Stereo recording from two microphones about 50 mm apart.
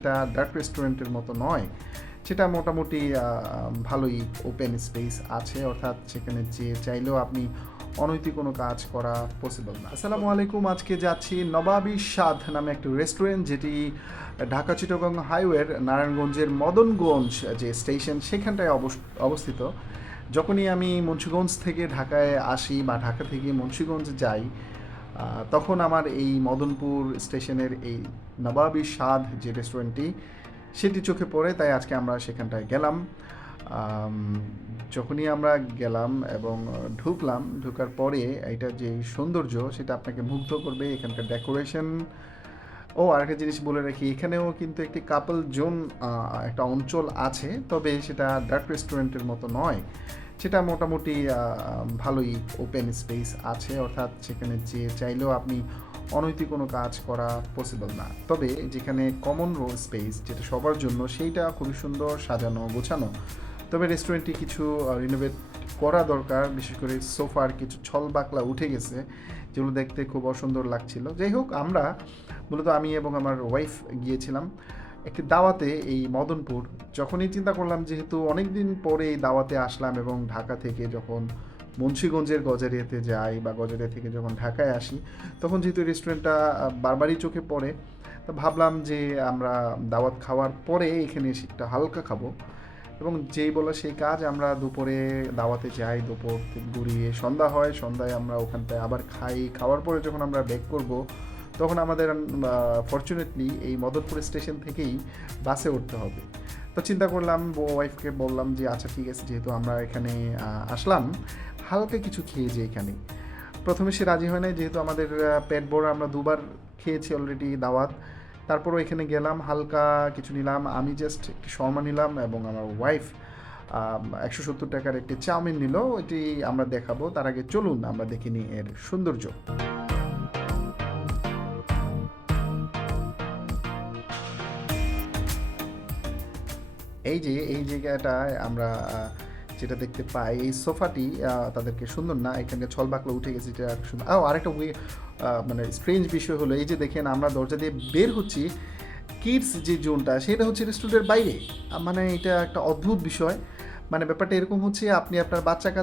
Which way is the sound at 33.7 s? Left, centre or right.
Centre.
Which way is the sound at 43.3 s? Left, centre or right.
Centre.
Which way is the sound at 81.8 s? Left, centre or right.
Left.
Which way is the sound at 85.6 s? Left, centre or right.
Left.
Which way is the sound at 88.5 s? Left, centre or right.
Centre.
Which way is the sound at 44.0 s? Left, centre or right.
Left.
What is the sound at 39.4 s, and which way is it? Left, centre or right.
Speech, left.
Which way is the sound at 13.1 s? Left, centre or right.
Left.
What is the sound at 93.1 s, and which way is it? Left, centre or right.
Speech, centre.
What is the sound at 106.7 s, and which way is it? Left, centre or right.
Speech, centre.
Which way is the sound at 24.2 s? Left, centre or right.
Left.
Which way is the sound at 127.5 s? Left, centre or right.
Centre.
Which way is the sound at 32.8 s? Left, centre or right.
Centre.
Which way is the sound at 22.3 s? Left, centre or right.
Centre.